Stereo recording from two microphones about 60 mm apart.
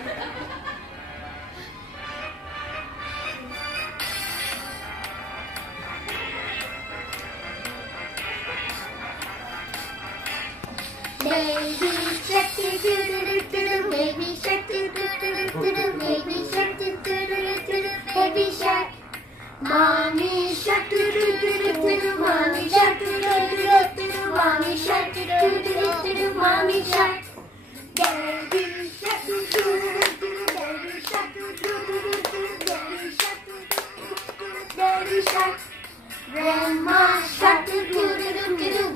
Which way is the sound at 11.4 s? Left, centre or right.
Left.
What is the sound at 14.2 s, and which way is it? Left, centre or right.
Music, centre.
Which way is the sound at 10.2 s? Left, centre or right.
Left.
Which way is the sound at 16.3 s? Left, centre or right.
Right.